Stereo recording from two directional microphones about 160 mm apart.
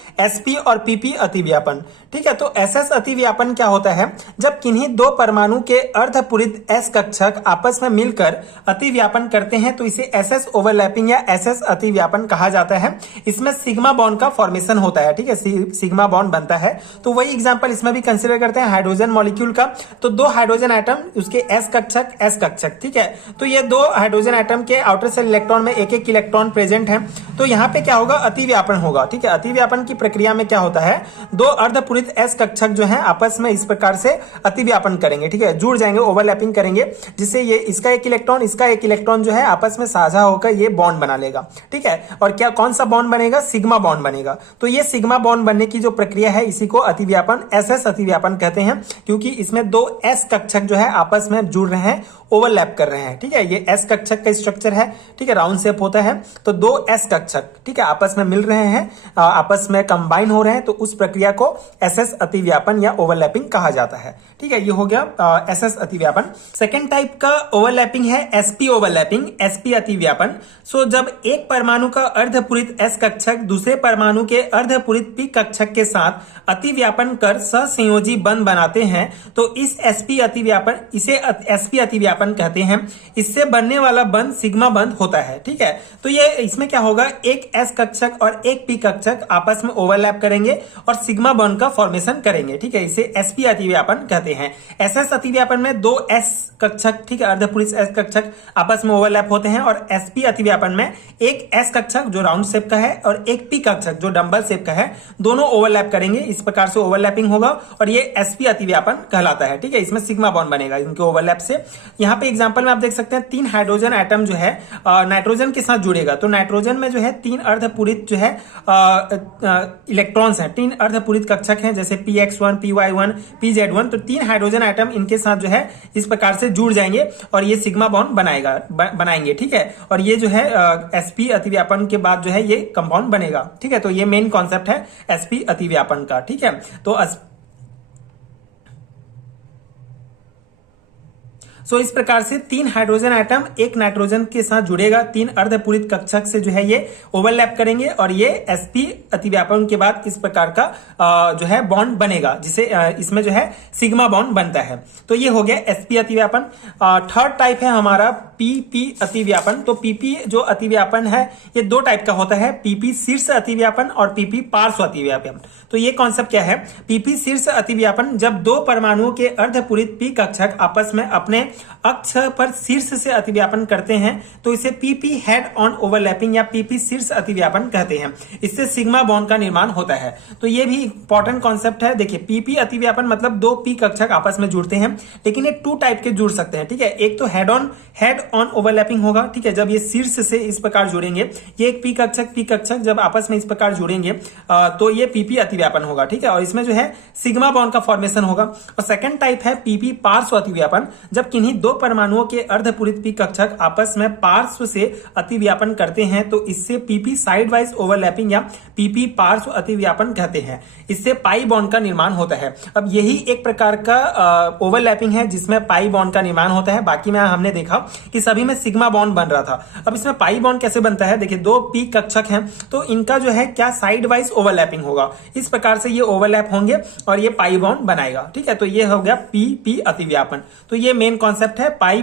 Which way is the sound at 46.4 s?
20° left (ahead or behind).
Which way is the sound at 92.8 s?
35° left (ahead or behind).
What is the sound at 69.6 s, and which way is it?
Speech, 40° left (ahead or behind).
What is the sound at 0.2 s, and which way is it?
Speech, 25° left (ahead or behind).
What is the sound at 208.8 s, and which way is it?
Speech, 40° left (ahead or behind).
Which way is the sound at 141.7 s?
40° left (ahead or behind).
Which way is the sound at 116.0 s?
40° left (ahead or behind).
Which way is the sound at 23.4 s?
35° left (ahead or behind).